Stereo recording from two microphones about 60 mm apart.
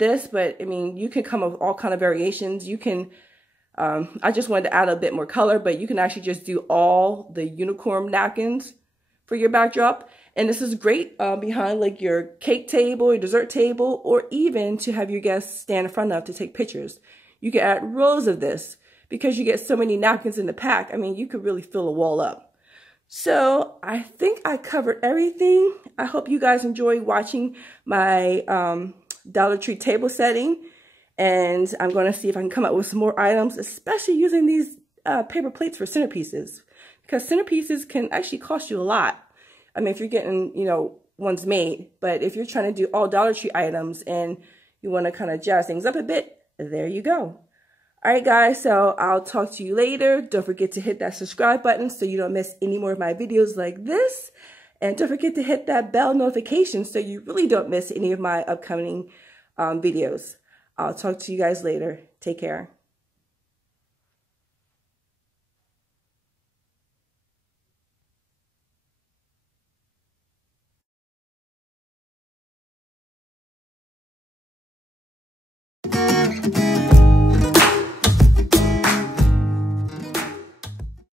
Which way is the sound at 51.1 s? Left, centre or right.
Centre.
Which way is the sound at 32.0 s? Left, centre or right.
Right.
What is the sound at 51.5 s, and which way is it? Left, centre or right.
Speech, right.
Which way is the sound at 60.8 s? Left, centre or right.
Right.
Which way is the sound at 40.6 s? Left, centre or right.
Right.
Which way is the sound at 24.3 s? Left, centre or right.
Right.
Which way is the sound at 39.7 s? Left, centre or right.
Right.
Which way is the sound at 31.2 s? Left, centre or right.
Right.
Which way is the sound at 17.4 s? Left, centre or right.
Right.